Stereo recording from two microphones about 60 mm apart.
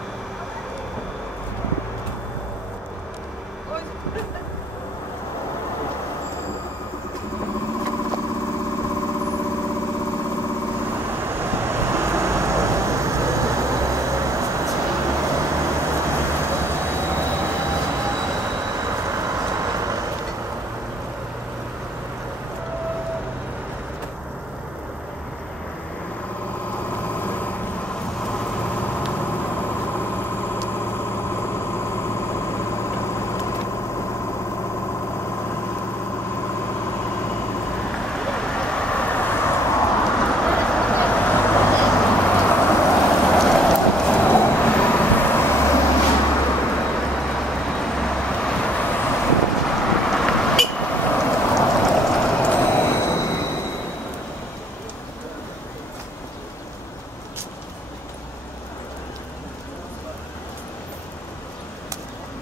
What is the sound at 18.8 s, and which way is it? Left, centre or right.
Vehicle, right.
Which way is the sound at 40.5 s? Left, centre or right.
Left.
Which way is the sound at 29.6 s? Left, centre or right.
Left.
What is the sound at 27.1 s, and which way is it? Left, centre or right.
Vehicle, left.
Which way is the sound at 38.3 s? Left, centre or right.
Centre.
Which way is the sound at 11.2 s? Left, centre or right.
Right.